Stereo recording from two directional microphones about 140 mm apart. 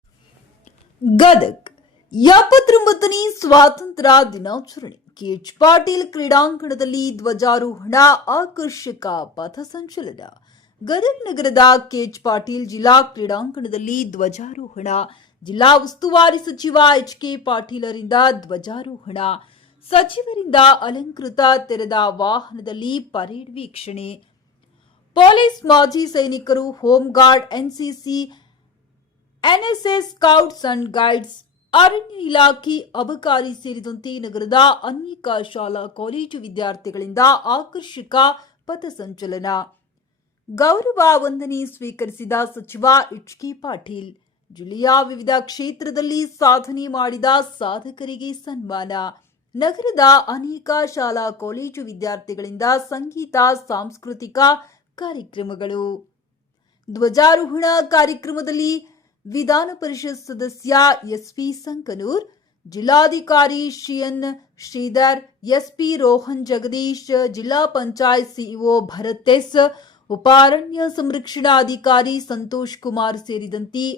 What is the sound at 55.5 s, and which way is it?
Speech, 35° left (ahead or behind).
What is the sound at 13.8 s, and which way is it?
Speech, 70° left (ahead or behind).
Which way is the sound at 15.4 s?
35° left (ahead or behind).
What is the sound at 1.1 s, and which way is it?
Speech, 35° left (ahead or behind).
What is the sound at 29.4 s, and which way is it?
A woman's voice, 30° left (ahead or behind).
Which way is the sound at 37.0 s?
25° left (ahead or behind).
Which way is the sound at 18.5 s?
35° left (ahead or behind).